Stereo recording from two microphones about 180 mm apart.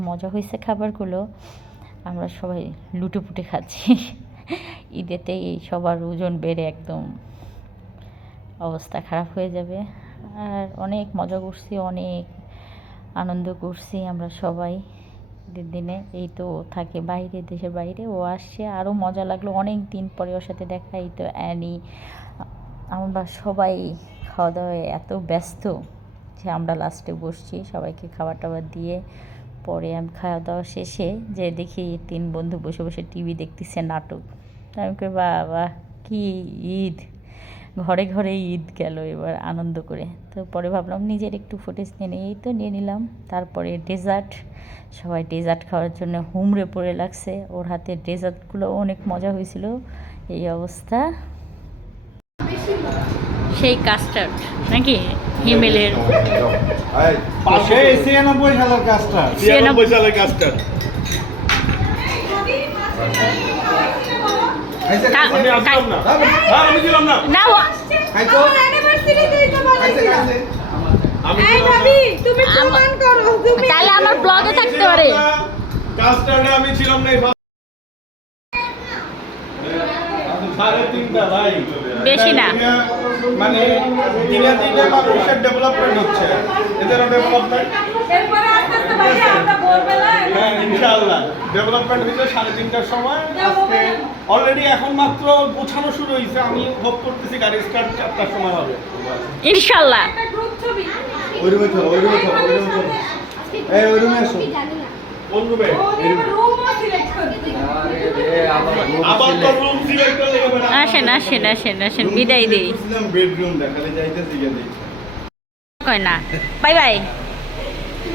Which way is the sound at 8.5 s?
5° right (ahead or behind).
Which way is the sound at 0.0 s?
5° right (ahead or behind).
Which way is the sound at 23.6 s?
15° right (ahead or behind).